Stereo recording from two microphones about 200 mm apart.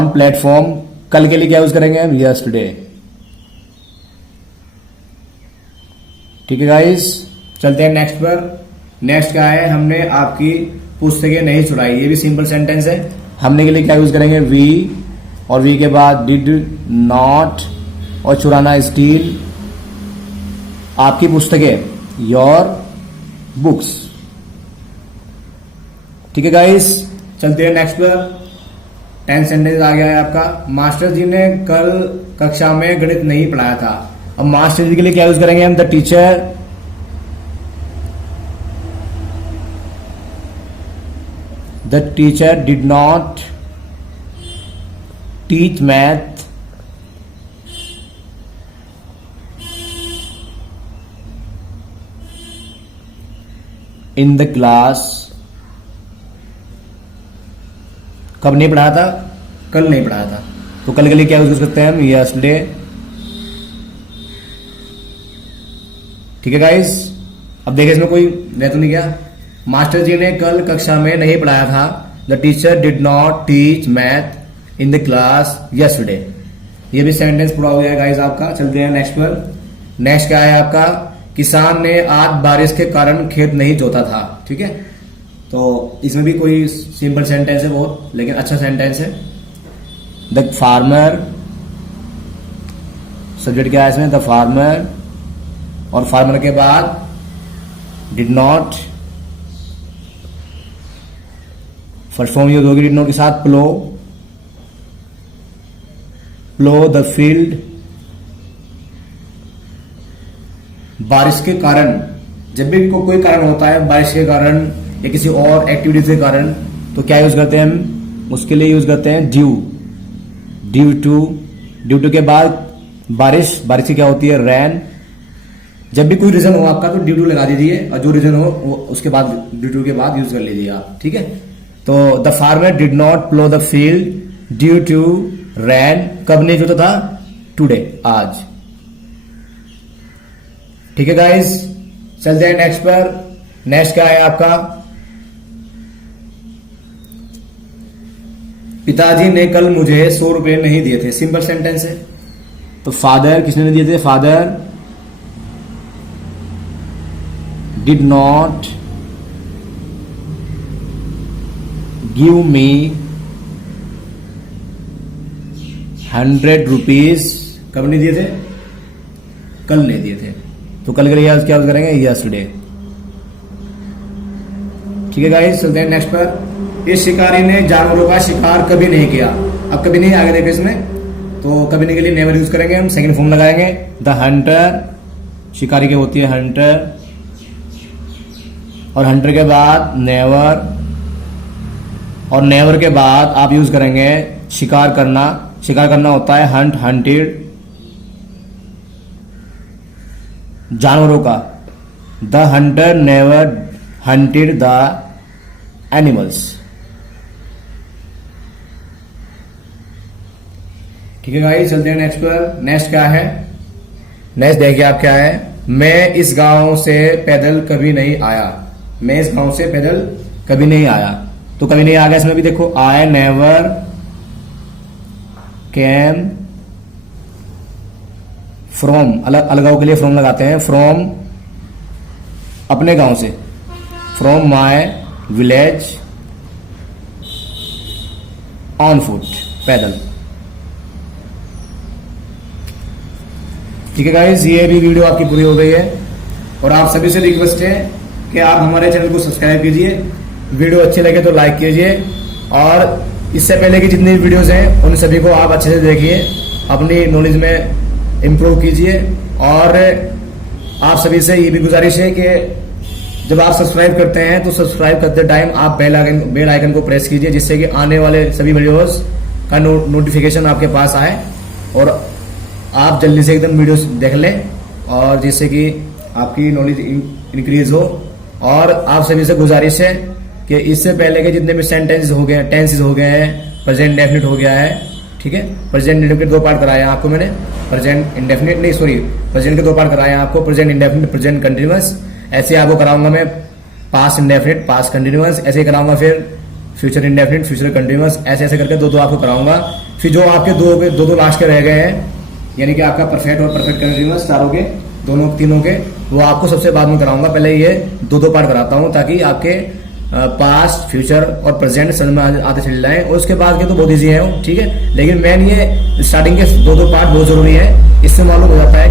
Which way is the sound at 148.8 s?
50° right (ahead or behind).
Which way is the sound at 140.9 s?
45° right (ahead or behind).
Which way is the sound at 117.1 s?
40° right (ahead or behind).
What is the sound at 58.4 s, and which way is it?
A man's voice, 30° right (ahead or behind).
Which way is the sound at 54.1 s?
30° right (ahead or behind).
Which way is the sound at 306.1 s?
55° right (ahead or behind).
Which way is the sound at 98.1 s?
35° right (ahead or behind).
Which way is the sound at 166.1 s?
30° right (ahead or behind).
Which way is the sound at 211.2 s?
45° right (ahead or behind).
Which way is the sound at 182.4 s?
50° right (ahead or behind).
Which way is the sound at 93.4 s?
30° right (ahead or behind).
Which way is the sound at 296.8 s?
55° right (ahead or behind).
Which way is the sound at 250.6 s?
50° right (ahead or behind).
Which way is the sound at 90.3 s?
30° right (ahead or behind).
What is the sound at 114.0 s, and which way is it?
A man's voice, 55° right (ahead or behind).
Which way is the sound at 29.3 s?
50° right (ahead or behind).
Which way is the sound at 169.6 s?
50° right (ahead or behind).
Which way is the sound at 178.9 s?
50° right (ahead or behind).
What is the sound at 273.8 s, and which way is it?
A man's voice, 55° right (ahead or behind).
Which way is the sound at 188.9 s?
40° right (ahead or behind).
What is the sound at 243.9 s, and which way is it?
A man's voice, 45° right (ahead or behind).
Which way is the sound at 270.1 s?
55° right (ahead or behind).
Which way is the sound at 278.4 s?
55° right (ahead or behind).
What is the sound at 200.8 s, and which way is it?
A man's voice, 35° right (ahead or behind).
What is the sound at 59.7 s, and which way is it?
A man's voice, 50° right (ahead or behind).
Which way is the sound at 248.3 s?
50° right (ahead or behind).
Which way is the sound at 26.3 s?
25° right (ahead or behind).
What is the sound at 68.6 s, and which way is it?
Speech, 50° right (ahead or behind).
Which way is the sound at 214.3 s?
50° right (ahead or behind).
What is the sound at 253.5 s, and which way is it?
A man's voice, 50° right (ahead or behind).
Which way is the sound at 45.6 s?
30° right (ahead or behind).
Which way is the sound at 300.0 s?
55° right (ahead or behind).